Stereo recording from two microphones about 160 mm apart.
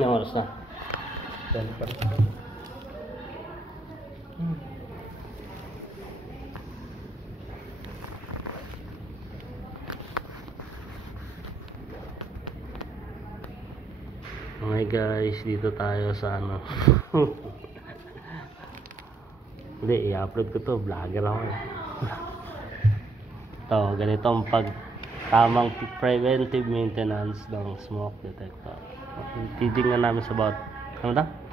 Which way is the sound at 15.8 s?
25° left (ahead or behind).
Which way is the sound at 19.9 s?
15° left (ahead or behind).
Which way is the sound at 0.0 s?
35° left (ahead or behind).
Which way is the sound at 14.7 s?
20° left (ahead or behind).